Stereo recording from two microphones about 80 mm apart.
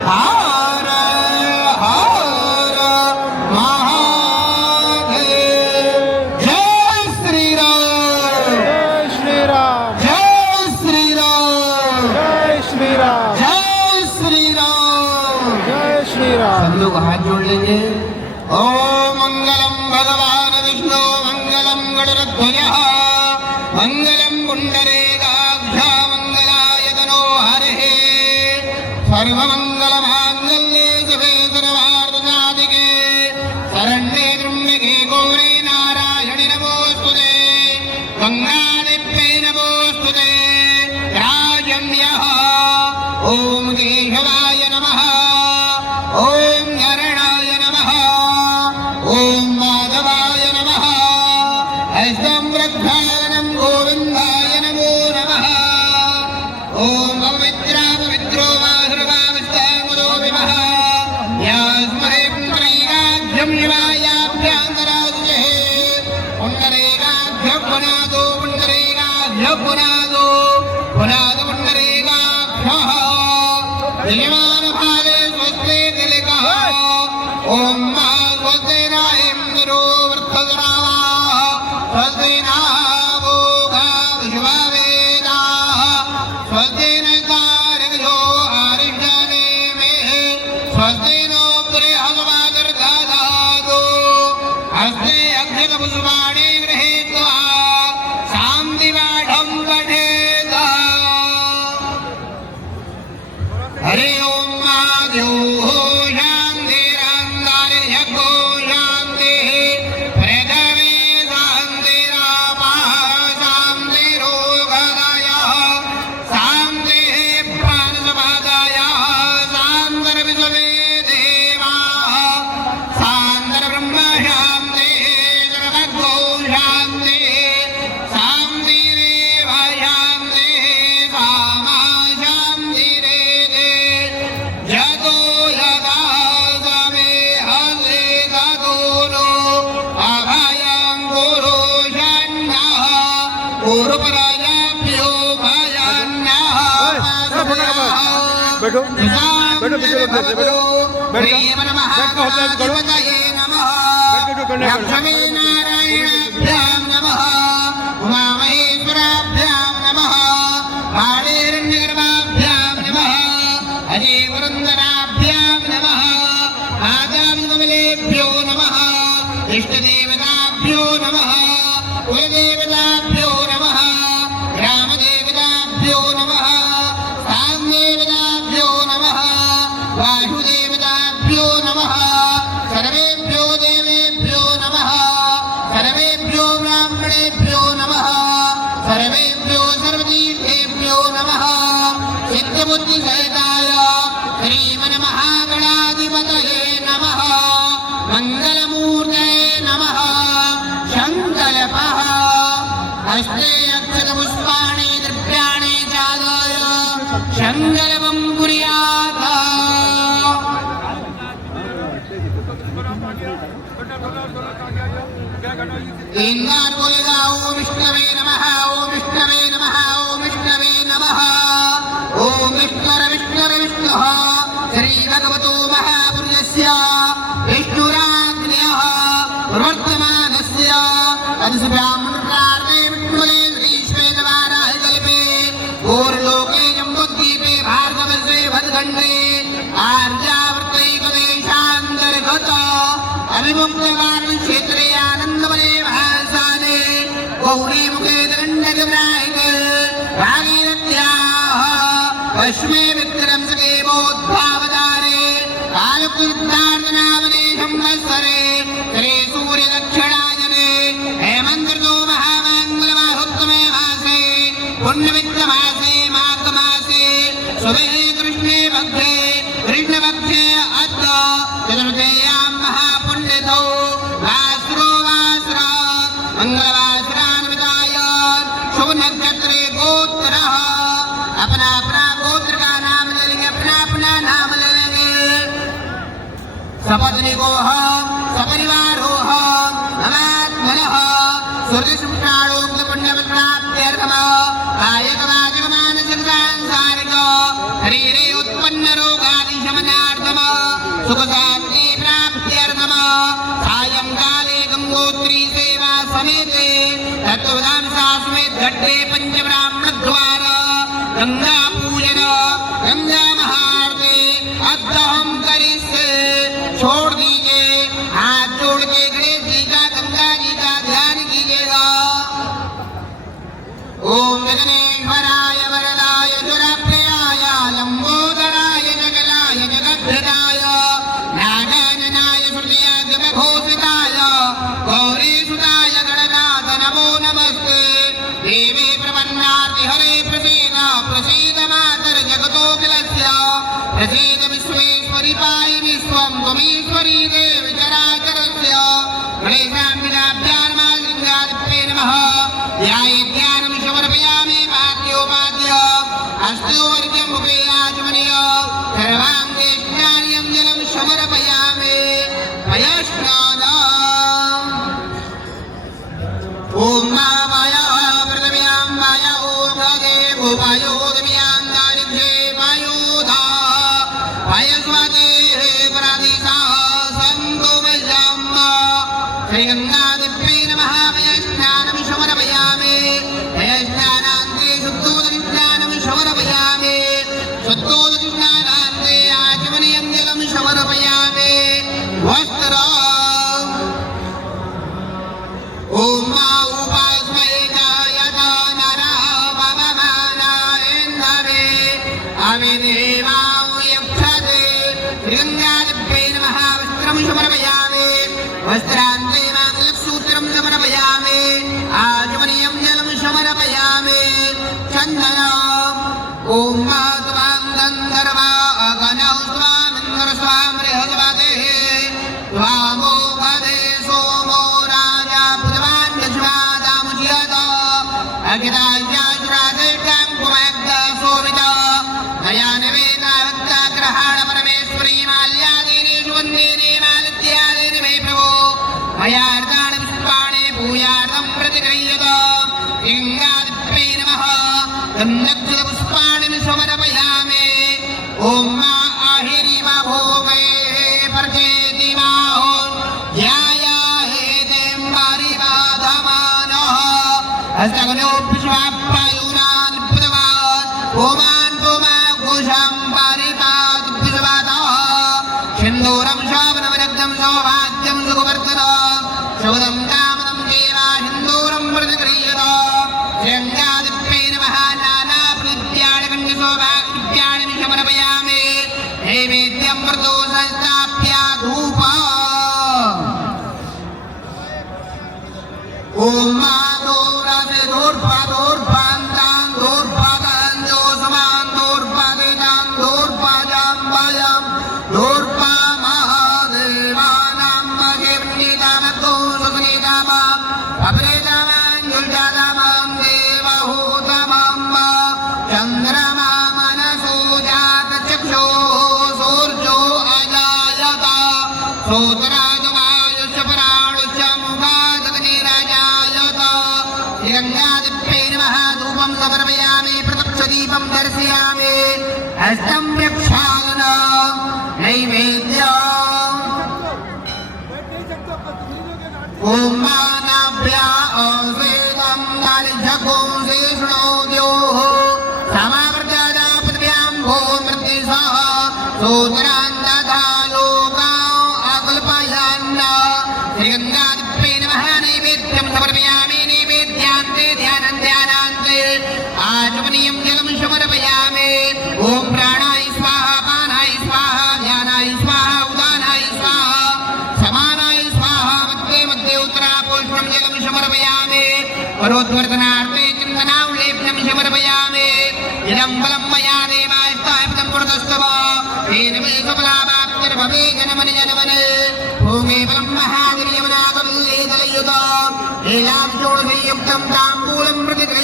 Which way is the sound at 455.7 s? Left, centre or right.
Centre.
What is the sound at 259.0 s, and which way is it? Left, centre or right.
Music, centre.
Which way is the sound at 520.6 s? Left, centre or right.
Right.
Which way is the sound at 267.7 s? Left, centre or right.
Centre.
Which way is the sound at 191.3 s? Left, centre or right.
Centre.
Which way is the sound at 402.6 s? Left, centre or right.
Right.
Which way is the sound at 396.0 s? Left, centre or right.
Centre.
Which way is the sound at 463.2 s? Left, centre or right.
Centre.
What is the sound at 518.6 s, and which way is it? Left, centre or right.
Music, centre.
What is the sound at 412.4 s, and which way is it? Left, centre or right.
Music, right.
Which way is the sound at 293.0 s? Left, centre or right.
Right.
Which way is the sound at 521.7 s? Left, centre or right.
Right.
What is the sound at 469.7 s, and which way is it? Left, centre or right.
Music, centre.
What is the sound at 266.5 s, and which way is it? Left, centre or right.
Chant, centre.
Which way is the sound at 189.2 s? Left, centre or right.
Centre.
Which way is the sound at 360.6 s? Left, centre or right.
Centre.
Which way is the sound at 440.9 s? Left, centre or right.
Centre.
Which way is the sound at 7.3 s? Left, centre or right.
Centre.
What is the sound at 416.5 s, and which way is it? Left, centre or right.
Music, right.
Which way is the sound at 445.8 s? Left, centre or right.
Centre.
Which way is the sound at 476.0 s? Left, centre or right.
Centre.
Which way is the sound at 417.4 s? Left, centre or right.
Centre.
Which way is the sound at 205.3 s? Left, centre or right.
Centre.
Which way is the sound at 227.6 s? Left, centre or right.
Centre.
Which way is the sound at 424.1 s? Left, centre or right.
Centre.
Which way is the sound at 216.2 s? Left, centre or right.
Centre.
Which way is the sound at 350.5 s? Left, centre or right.
Centre.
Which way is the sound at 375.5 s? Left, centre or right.
Centre.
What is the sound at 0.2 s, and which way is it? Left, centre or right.
Music, centre.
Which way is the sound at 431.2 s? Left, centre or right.
Centre.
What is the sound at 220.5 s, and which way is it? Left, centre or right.
Music, centre.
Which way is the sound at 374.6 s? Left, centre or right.
Centre.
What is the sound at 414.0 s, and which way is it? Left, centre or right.
Music, right.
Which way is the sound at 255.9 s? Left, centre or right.
Centre.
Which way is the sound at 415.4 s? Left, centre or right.
Centre.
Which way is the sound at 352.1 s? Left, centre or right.
Centre.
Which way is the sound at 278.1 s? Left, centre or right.
Centre.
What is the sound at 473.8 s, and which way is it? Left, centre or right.
Music, centre.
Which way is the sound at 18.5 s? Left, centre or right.
Centre.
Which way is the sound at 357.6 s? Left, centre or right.
Centre.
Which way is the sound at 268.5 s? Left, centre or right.
Centre.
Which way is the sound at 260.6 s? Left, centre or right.
Centre.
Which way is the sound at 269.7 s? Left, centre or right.
Centre.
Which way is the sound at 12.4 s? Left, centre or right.
Centre.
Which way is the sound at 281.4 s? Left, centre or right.
Centre.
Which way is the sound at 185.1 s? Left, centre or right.
Centre.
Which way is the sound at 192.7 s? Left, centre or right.
Centre.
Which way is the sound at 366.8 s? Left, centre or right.
Centre.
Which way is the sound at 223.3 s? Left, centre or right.
Right.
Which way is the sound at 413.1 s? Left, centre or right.
Right.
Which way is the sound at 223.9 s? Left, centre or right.
Centre.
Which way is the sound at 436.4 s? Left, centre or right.
Centre.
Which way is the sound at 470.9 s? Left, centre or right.
Centre.